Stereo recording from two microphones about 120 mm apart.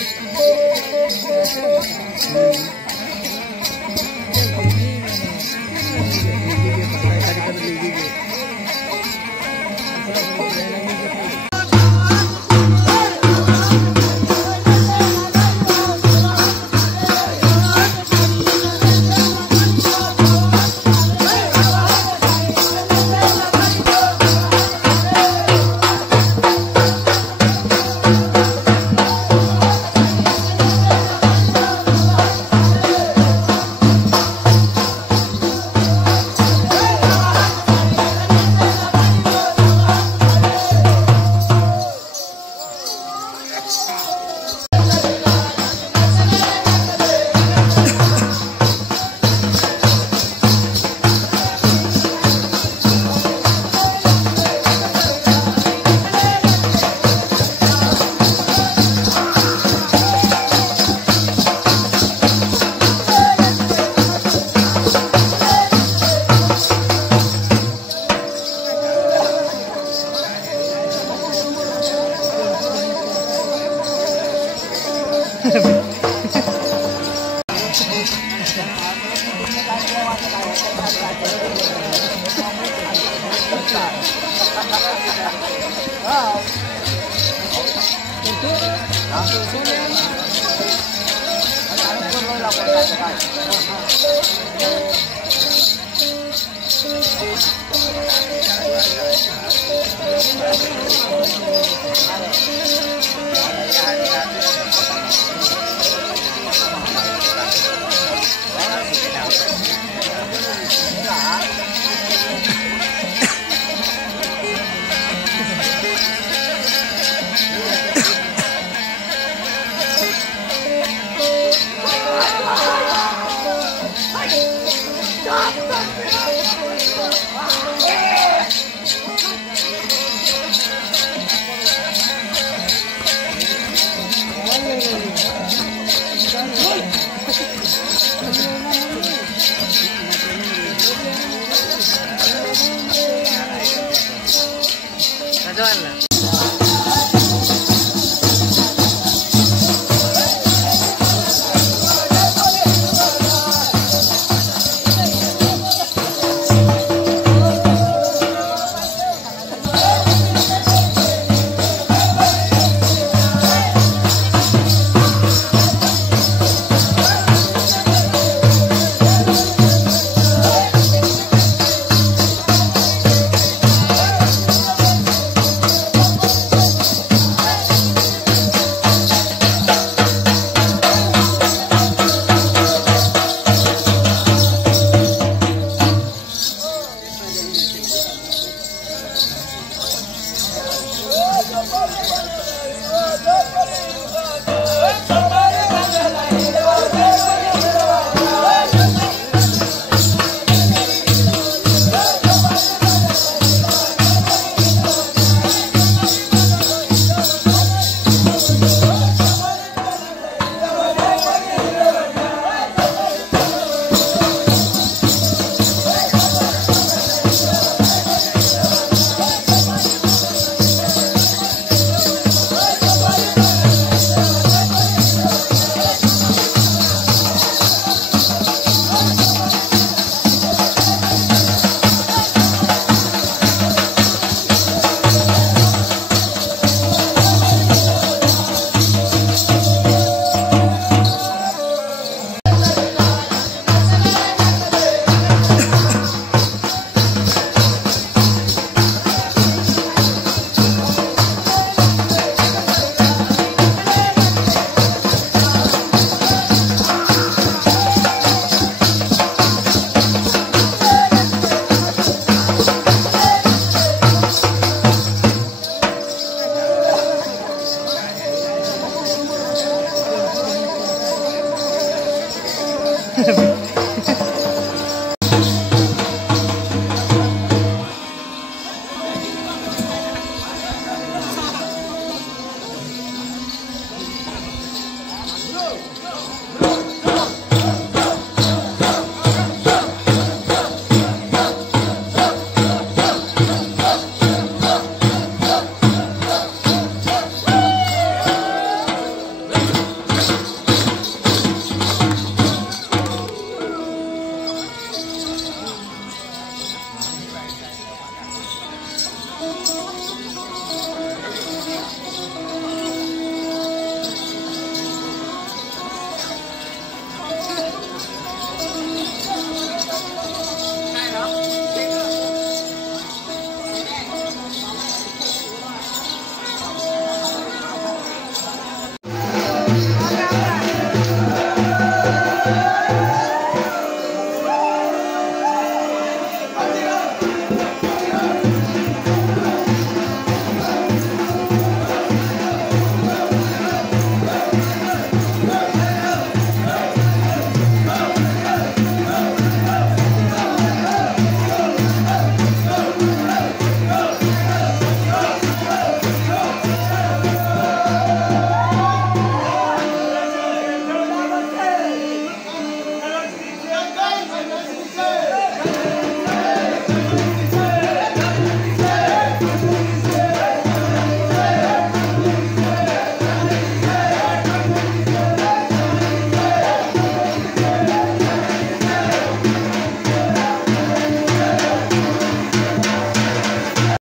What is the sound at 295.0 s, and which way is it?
Music, 5° left (ahead or behind).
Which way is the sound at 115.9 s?
75° right (ahead or behind).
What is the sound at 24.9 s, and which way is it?
Music, centre (ahead or behind).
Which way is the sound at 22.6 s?
25° right (ahead or behind).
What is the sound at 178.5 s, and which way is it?
Music, 25° right (ahead or behind).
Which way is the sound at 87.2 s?
60° right (ahead or behind).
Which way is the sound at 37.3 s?
Centre (ahead or behind).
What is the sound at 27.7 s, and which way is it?
Music, 25° left (ahead or behind).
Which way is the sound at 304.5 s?
5° right (ahead or behind).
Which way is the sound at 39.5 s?
10° right (ahead or behind).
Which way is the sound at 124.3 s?
60° right (ahead or behind).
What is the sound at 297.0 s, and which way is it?
Music, 10° left (ahead or behind).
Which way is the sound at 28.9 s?
35° left (ahead or behind).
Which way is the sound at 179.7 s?
5° right (ahead or behind).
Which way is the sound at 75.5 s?
5° right (ahead or behind).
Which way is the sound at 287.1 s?
15° left (ahead or behind).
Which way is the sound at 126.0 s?
60° right (ahead or behind).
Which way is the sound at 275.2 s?
10° right (ahead or behind).